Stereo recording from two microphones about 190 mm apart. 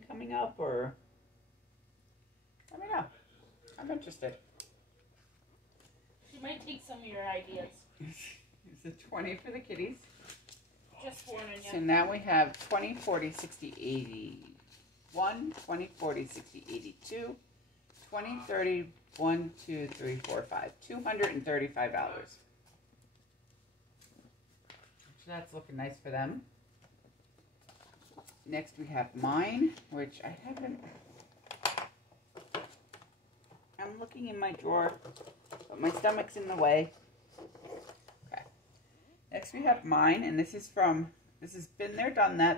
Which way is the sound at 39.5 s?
50° left (ahead or behind).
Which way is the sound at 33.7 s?
50° left (ahead or behind).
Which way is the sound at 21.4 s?
45° left (ahead or behind).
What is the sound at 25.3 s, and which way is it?
Speech, 50° left (ahead or behind).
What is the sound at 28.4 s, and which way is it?
Speech, 50° left (ahead or behind).